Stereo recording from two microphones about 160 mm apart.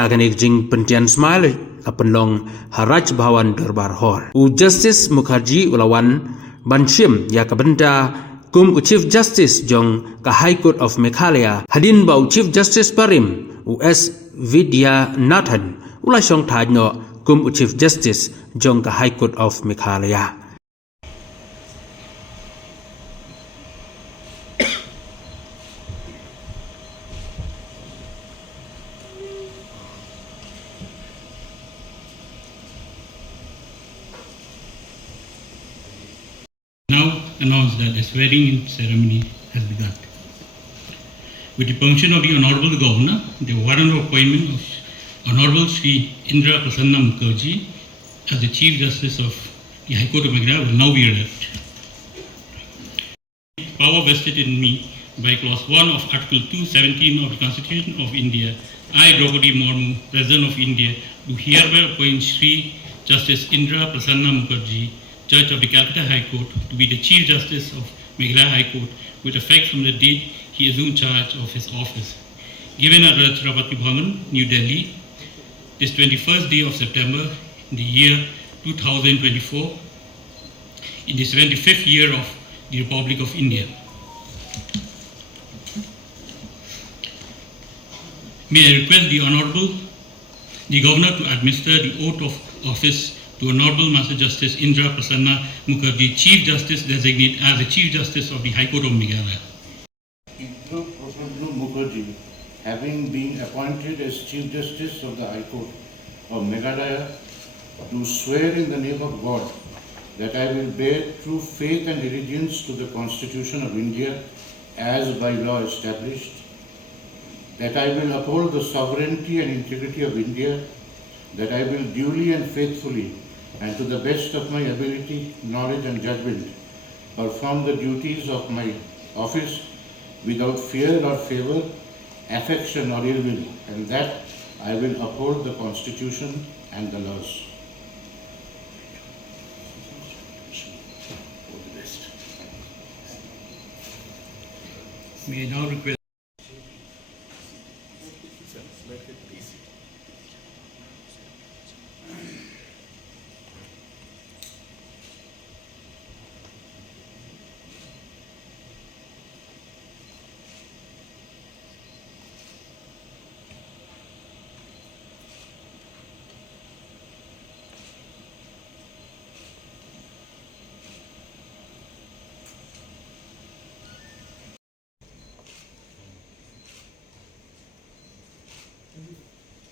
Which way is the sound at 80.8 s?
75° right (ahead or behind).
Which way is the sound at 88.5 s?
70° right (ahead or behind).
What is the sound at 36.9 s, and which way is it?
A man's voice, 60° right (ahead or behind).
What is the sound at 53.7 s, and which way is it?
A man's voice, 65° right (ahead or behind).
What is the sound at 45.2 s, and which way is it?
A man's voice, 65° right (ahead or behind).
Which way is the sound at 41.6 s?
65° right (ahead or behind).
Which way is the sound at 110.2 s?
65° right (ahead or behind).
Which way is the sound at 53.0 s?
65° right (ahead or behind).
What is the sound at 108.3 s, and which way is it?
Speech, 65° right (ahead or behind).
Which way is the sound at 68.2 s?
75° right (ahead or behind).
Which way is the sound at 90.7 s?
75° right (ahead or behind).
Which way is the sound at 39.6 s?
65° right (ahead or behind).